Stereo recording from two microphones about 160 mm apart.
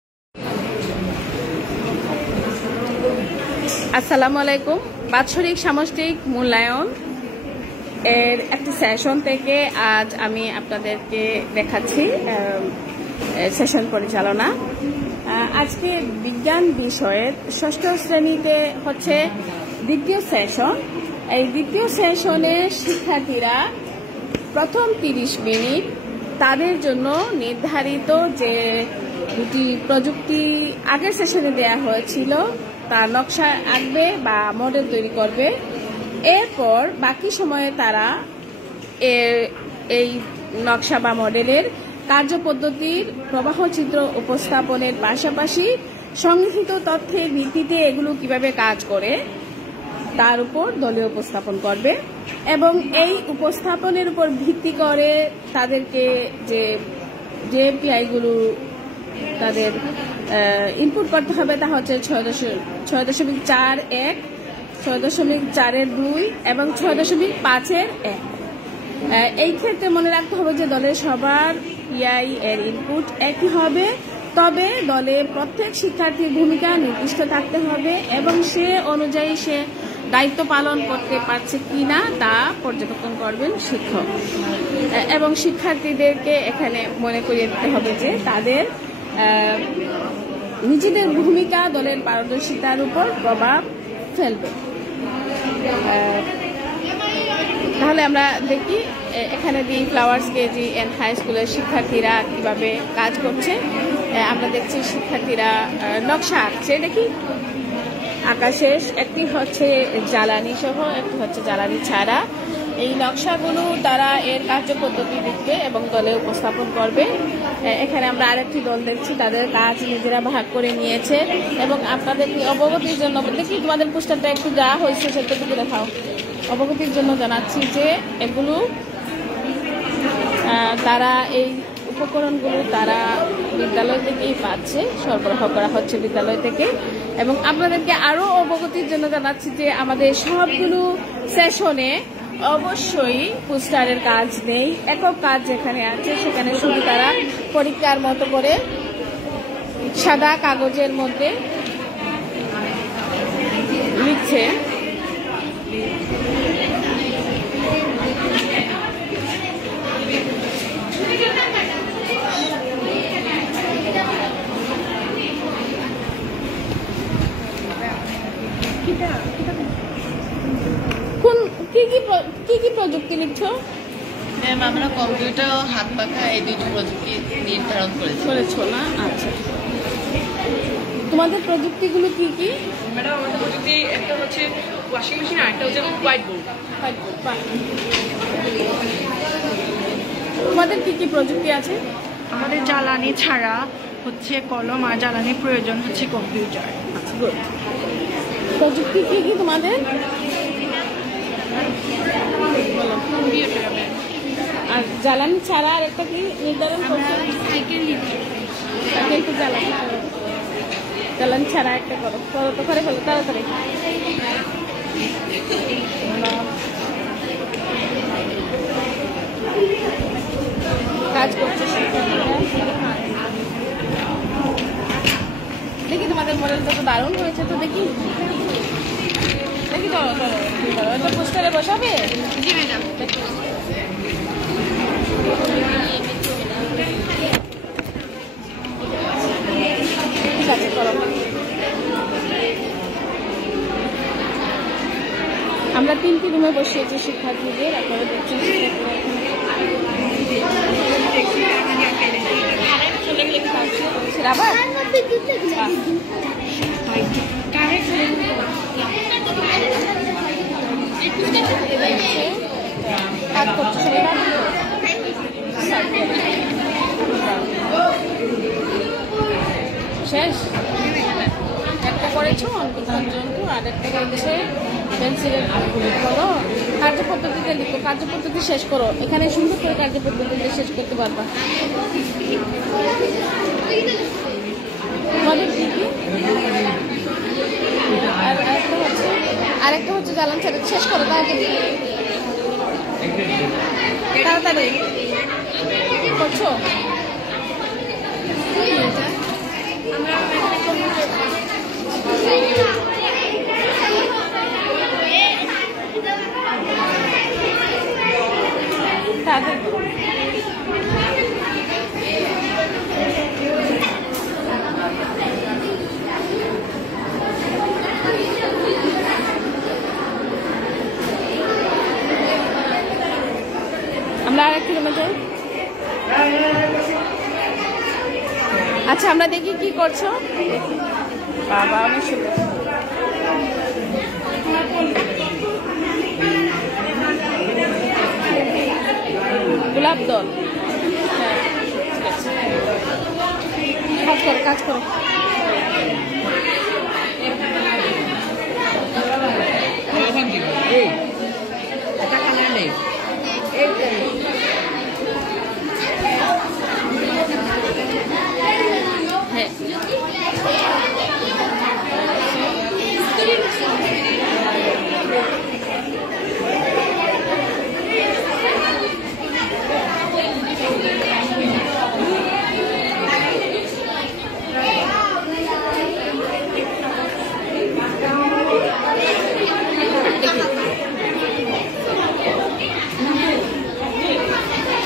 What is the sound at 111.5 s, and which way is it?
A woman's voice, centre (ahead or behind).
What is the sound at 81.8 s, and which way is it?
A woman's voice, centre (ahead or behind).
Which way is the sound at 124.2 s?
5° right (ahead or behind).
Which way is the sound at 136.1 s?
10° right (ahead or behind).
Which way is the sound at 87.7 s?
15° right (ahead or behind).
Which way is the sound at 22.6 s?
20° right (ahead or behind).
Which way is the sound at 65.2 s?
15° right (ahead or behind).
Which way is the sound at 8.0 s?
15° right (ahead or behind).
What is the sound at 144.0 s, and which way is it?
A woman's voice, 15° right (ahead or behind).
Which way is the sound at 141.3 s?
10° right (ahead or behind).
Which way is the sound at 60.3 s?
15° right (ahead or behind).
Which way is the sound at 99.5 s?
Centre (ahead or behind).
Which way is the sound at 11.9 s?
15° right (ahead or behind).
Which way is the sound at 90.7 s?
20° right (ahead or behind).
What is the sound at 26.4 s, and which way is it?
A woman's voice, 15° right (ahead or behind).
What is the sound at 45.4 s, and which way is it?
A woman's voice, 20° right (ahead or behind).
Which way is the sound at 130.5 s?
Centre (ahead or behind).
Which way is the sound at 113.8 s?
Centre (ahead or behind).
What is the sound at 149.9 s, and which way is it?
A woman's voice, centre (ahead or behind).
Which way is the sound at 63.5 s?
15° right (ahead or behind).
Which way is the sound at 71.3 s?
15° right (ahead or behind).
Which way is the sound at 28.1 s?
15° right (ahead or behind).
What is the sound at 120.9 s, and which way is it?
Speech, centre (ahead or behind).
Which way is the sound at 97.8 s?
5° right (ahead or behind).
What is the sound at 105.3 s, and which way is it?
A woman's voice, centre (ahead or behind).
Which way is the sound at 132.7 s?
5° right (ahead or behind).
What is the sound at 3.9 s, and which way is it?
A woman's voice, centre (ahead or behind).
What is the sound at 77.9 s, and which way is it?
A woman's voice, 15° right (ahead or behind).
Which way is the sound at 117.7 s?
10° right (ahead or behind).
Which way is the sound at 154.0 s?
Centre (ahead or behind).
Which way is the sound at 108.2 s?
15° right (ahead or behind).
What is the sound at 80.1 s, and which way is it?
A woman's voice, centre (ahead or behind).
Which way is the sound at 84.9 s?
5° right (ahead or behind).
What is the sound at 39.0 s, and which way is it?
A woman's voice, centre (ahead or behind).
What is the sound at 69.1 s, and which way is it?
A woman's voice, 15° right (ahead or behind).